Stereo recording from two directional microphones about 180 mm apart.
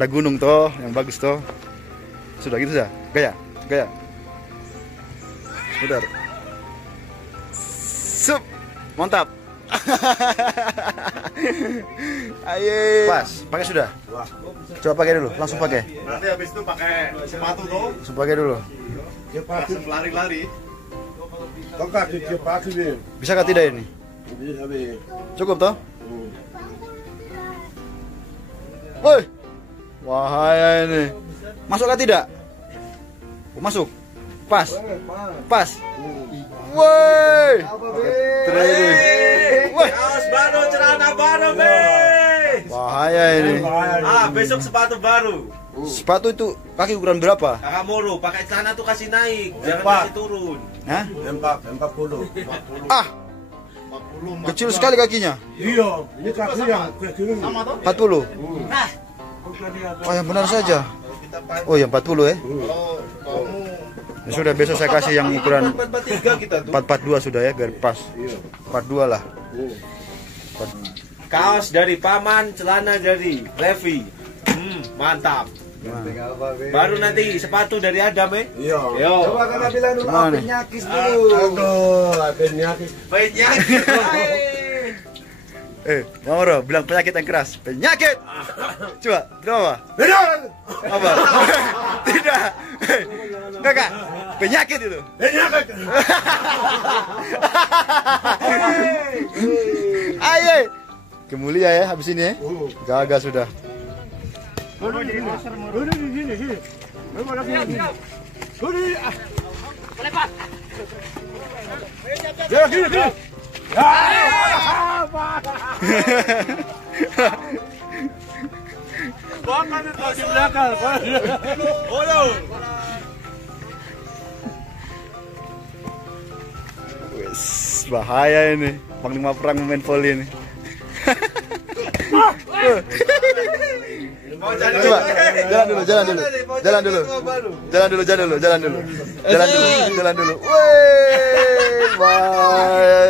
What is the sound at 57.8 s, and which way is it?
Speech, 15° right (ahead or behind).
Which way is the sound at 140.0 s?
15° right (ahead or behind).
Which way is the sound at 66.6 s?
10° right (ahead or behind).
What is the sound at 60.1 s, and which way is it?
Speech, 20° right (ahead or behind).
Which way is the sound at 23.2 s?
Centre (ahead or behind).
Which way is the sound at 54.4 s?
15° right (ahead or behind).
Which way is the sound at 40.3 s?
45° left (ahead or behind).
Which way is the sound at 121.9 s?
45° right (ahead or behind).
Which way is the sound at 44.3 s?
45° left (ahead or behind).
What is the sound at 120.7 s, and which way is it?
A man's voice, 20° right (ahead or behind).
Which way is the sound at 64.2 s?
10° right (ahead or behind).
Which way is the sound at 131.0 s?
5° right (ahead or behind).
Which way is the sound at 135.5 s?
30° right (ahead or behind).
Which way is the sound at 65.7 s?
30° left (ahead or behind).